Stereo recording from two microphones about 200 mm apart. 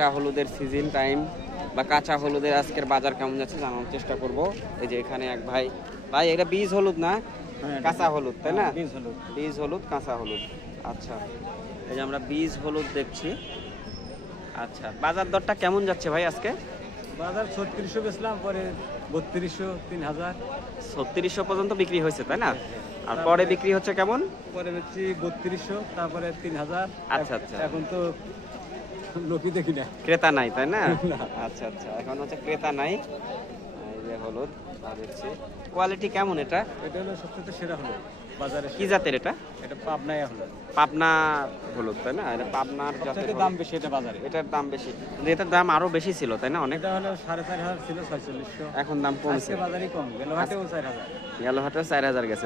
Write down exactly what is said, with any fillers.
হলুদের season time বা কাঁচা হলুদের আজকের বাজার কেমন যাচ্ছে জানার চেষ্টা করব। এই যে এখানে এক ভাই ভাই এটা বীজ হলুদ না কাঁচা হলুদ তাই না? বীজ হলুদ, বীজ হলুদ কাঁচা হলুদ। আচ্ছা এই যে আমরা বীজ হলুদ দেখছি। আচ্ছা বাজার দরটা কেমন যাচ্ছে ভাই আজকে? বাজার ছত্রিশশো বেচলাম, পরে বত্রিশশো, তিন হাজার ছত্রিশশো পর্যন্ত বিক্রি হয়েছে তাই না? আর পরে বিক্রি হচ্ছে কেমন? পরে বেচছি বত্রিশশো, তারপরে তিন হাজার। আচ্ছা আচ্ছা এখন তো লোকই দেখি না, ক্রেতা নাই তাই না? আচ্ছা আচ্ছা এখন হচ্ছে ক্রেতা নাই। এই যে হলুদ দেখছি, কোয়ালিটি কেমন এটা? এটা হলো সবচেয়ে সেরা হলুদ বাজারে। কি জাতের এটা? এটা পাবনা হলুদ, পাবনা হলুদ তাই না? এটা পাবনার জাতের, দাম বেশি এটা বাজারে, এটার দাম বেশি। এটার দাম আরো বেশি ছিল তাই না? অনেক, এটা হলো সাড়ে চার হাজার ছিল, ছয়চল্লিশশো, এখন দাম কমছে বাজারে, কম গেল হাটেও চার হাজার, গেল হাটেও চার হাজার গেছে।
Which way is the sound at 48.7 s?
15° right (ahead or behind).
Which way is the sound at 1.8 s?
Centre (ahead or behind).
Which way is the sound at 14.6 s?
5° right (ahead or behind).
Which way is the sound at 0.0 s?
10° right (ahead or behind).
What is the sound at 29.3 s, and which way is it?
Speech, 20° right (ahead or behind).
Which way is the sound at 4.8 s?
10° right (ahead or behind).